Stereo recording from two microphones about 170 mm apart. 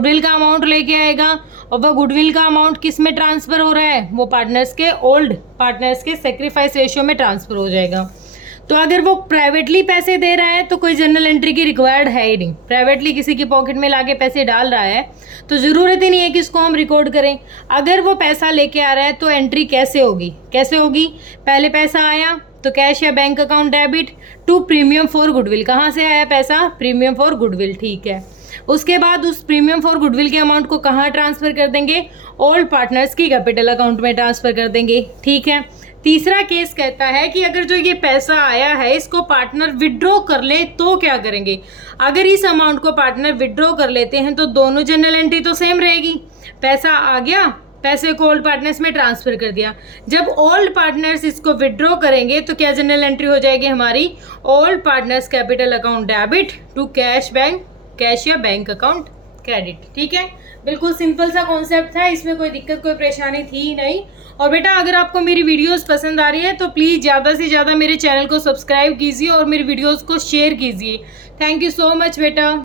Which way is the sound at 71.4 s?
60° right (ahead or behind).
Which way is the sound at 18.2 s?
55° right (ahead or behind).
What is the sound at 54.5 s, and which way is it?
A woman's voice, 75° right (ahead or behind).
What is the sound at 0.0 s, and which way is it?
Speech, 60° right (ahead or behind).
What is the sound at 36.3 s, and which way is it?
A woman's voice, 60° right (ahead or behind).